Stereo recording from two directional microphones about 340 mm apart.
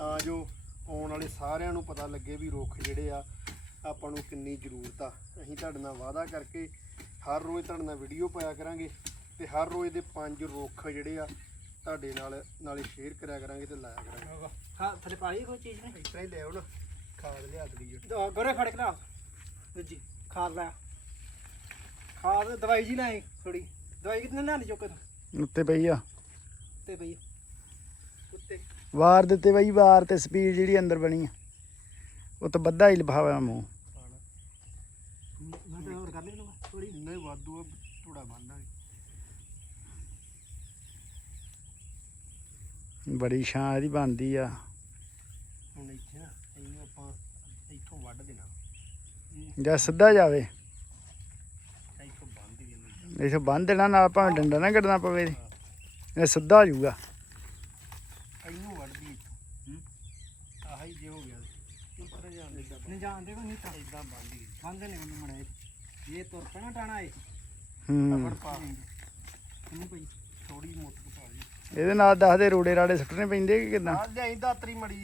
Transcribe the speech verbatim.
ਤਾਂ ਜੋ ਆਉਣ ਵਾਲੇ ਸਾਰਿਆਂ ਨੂੰ ਪਤਾ ਲੱਗੇ ਵੀ ਰੁੱਖ ਜਿਹੜੇ ਆ ਆਪਾਂ ਨੂੰ ਕਿੰਨੀ ਜ਼ਰੂਰਤ ਆ। ਅਸੀਂ ਤੁਹਾਡੇ ਨਾਲ ਵਾਅਦਾ ਕਰਕੇ ਹਰ ਰੋਜ਼ ਤੁਹਾਡੇ ਨਾਲ ਵੀਡੀਓ ਪਾਇਆ ਕਰਾਂਗੇ ਤੇ ਹਰ ਰੋਜ਼ ਦੇ ਪੰਜ ਰੁੱਖ ਜਿਹੜੇ ਆ ਤੁਹਾਡੇ ਨਾਲ ਨਾਲੇ ਸ਼ੇਅਰ ਕਰਿਆ ਕਰਾਂਗੇ ਤੇ ਲਾਇਆ ਕਰਾਂਗੇ। ਹਾਂ ਥੱਲੇ ਪਾ ਲਈ ਕੋਈ ਚੀਜ਼ ਨਹੀਂ, ਇਸ ਤਰ੍ਹਾਂ ਹੀ ਲੈ ਆਉਣਾ ਖਾਦ ਲਿਆ ਦਈਏ ਗੋਰੇ ਫੜ ਕੇ ਨਾ ਦੂਜੀ ਖਾਦ ਲੈ ਖਾਦ ਦਵਾਈ ਜੀ ਲੈ ਥੋੜੀ ਦਵਾਈ ਕਿਤਨੇ ਲਿਆਂਦੀ ਚੁੱਕ ਉੱਤੇ ਪਈ ਆ ਉੱਤੇ ਪਈ ਉੱਤੇ ਵਾਰ ਦਿੱਤੇ ਬਾਈ ਵਾਰ ਤੇ ਸਪੀਡ ਜਿਹੜੀ ਅੰਦਰ ਬਣੀ ਆ ਉਹ ਤਾਂ ਵੱਧਾ ਹੀ ਲਿਫਾਵਾ ਮੂੰਹ ਮੈਂ ਤਾਂ ਹੋਰ ਕਰ ਲਈ ਥੋੜੀ ਨਹੀਂ ਵਾਧੂ ਥੋੜਾ ਬੰਦਾ ਬੜੀ ਛਾਂ ਇਹਦੀ ਬਣਦੀ ਆ। ਹੁਣ ਇੱਥੇ ਨਾ ਇਹਨੂੰ ਆਪਾਂ ਇੱਥੋਂ ਵੱਢ ਦੇਣਾ ਜਾਂ ਸਿੱਧਾ ਜਾਵੇ ਇੱਥੋਂ ਬੰਨ੍ਹ ਦੇਣਾ ਇੱਥੋਂ ਬੰਨ੍ਹ ਦੇਣਾ ਨਾਲ ਭਾਵੇਂ ਡੰਡਾ ਨਾ ਕੱਢਣਾ ਪਵੇ ਇਹ ਸਿੱਧਾ ਹੋ ਜਾਊਗਾ। ਇਹਨੂੰ ਵੱਢਦੀ ਇੱਥੋਂ ਆਹ ਹੀ ਜੇ ਹੋ ਗਿਆ ਉੱਪਰ ਜਾਂਦੇ ਨਹੀਂ ਜਾਂਦੇ ਕੋਈ ਨਹੀਂ ਤਾਂ ਇਦਾਂ ਬੰਨ੍ਹਦੀ ਬੰਨ੍ਹਦੇ ਨੇ ਉਹਨੂੰ ਮੜਾ ਇਹ ਤੁਰ ਪੈਣਾ ਟਾਣਾ ਇਹ ਹੂੰ ਪਾ ਇਹਨੂੰ ਕੋਈ ਥੋੜੀ ਮੋਟਰ ਪਾ ਲਈ ਇਹਦੇ ਨਾਲ ਦੱਸਦੇ ਰੋੜੇ ਰਾੜੇ ਸੁੱਟਣੇ ਪੈਂਦੇ ਕਿ ਕਿੱਦਾਂ? ਦਾਤਰੀ ਮੜੀ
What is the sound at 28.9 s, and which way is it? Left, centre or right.
Speech, centre.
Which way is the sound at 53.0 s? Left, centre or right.
Centre.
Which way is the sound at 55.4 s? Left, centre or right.
Centre.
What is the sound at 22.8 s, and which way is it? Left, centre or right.
Speech, centre.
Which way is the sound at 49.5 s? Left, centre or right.
Centre.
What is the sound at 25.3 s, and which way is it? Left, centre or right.
Speech, centre.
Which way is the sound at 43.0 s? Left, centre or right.
Centre.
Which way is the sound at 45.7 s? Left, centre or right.
Centre.